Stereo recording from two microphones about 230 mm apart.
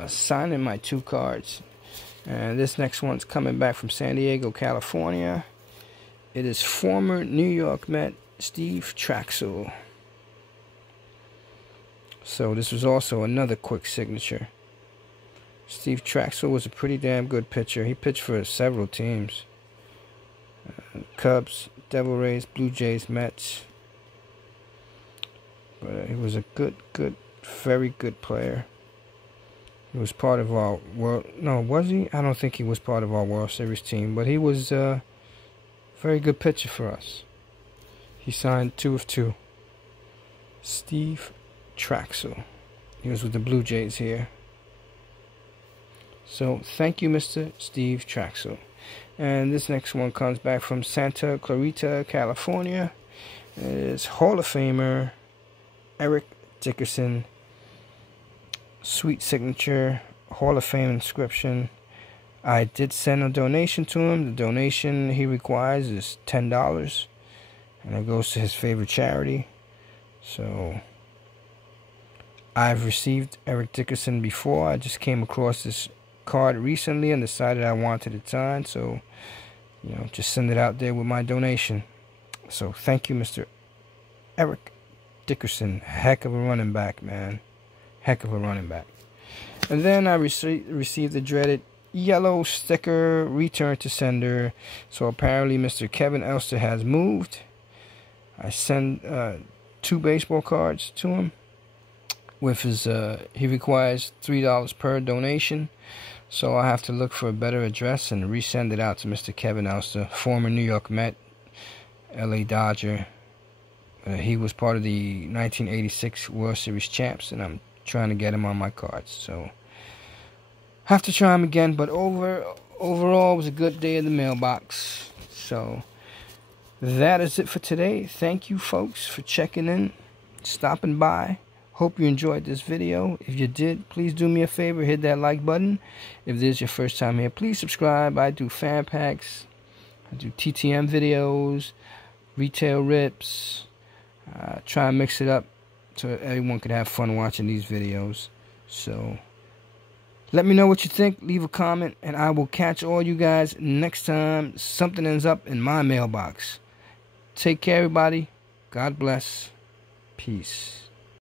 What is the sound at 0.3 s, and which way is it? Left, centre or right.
Speech, centre.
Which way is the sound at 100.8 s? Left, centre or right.
Right.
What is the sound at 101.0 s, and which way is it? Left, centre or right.
Speech, centre.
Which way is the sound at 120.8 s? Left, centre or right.
Centre.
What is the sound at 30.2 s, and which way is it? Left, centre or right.
Speech, centre.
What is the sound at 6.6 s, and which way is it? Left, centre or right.
Speech, centre.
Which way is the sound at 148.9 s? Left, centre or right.
Centre.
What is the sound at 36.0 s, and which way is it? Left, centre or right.
Speech, centre.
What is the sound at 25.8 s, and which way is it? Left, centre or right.
Speech, centre.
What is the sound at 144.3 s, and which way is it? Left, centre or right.
Speech, centre.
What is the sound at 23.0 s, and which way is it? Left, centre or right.
Speech, centre.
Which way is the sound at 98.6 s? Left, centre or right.
Centre.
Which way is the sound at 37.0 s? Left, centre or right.
Right.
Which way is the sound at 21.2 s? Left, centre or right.
Centre.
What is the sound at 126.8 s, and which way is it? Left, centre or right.
Speech, centre.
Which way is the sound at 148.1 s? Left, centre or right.
Centre.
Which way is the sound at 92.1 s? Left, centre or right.
Centre.